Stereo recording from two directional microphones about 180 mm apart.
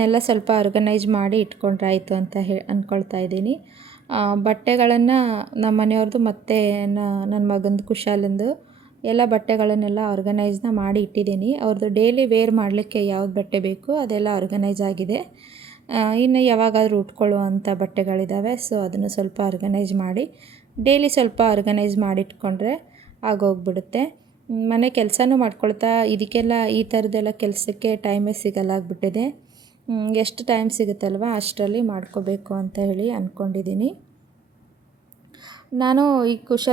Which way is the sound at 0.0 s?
30° right (ahead or behind).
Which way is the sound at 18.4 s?
30° right (ahead or behind).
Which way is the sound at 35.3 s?
25° right (ahead or behind).